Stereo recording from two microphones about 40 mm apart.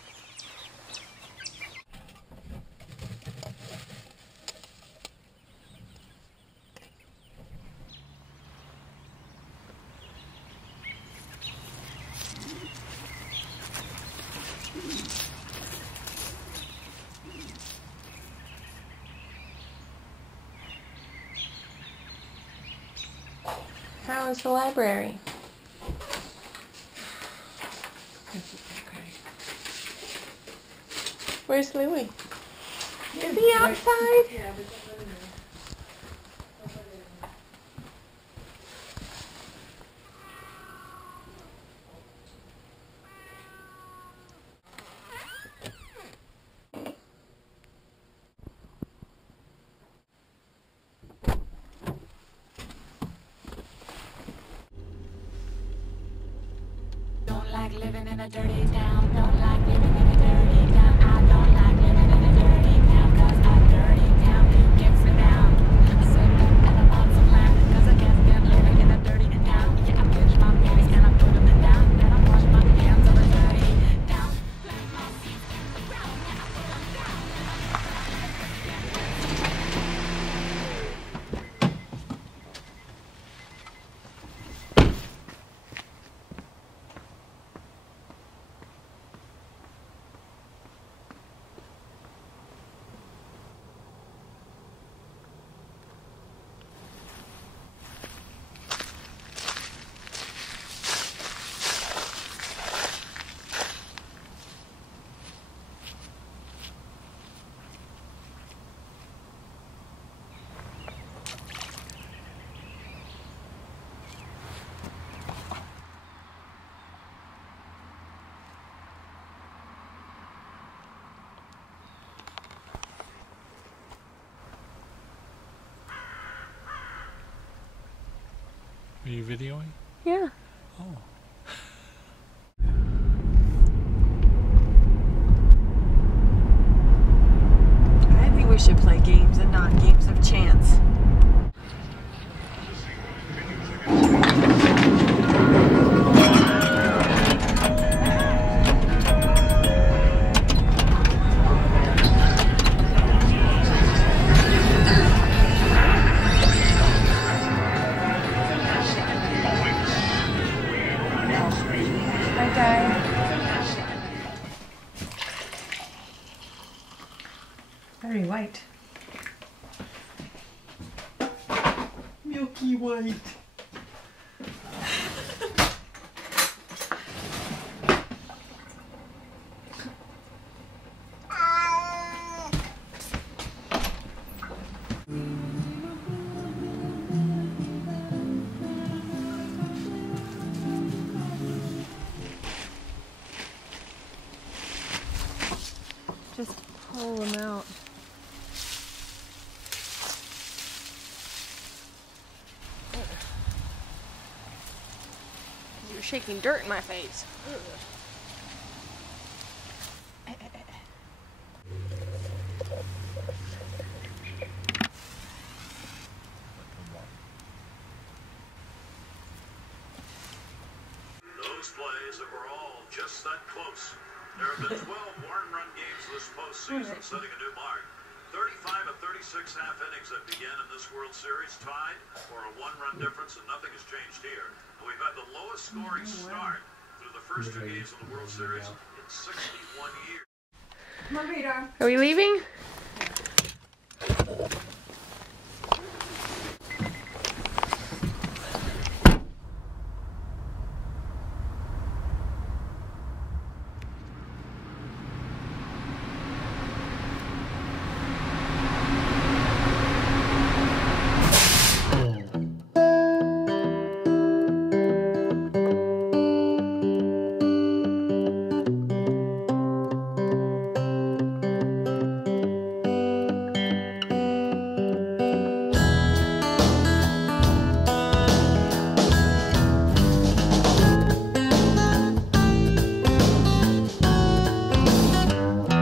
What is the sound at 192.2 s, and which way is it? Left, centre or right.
Music, right.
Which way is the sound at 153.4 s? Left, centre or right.
Right.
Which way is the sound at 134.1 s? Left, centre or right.
Left.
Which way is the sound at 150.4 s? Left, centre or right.
Left.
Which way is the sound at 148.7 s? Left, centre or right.
Left.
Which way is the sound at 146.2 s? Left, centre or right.
Left.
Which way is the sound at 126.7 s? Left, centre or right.
Left.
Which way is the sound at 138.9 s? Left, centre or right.
Centre.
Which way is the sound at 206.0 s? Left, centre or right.
Right.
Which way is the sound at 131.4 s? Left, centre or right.
Centre.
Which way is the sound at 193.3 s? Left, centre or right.
Right.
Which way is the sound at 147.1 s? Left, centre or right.
Left.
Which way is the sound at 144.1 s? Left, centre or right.
Centre.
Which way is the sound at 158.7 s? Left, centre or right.
Right.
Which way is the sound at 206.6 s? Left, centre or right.
Right.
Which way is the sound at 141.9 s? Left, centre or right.
Right.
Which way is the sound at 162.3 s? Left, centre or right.
Right.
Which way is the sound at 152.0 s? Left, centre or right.
Right.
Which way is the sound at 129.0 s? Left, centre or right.
Centre.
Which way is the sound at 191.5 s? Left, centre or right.
Centre.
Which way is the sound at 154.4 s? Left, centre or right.
Right.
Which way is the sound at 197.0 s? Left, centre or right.
Centre.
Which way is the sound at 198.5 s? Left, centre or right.
Centre.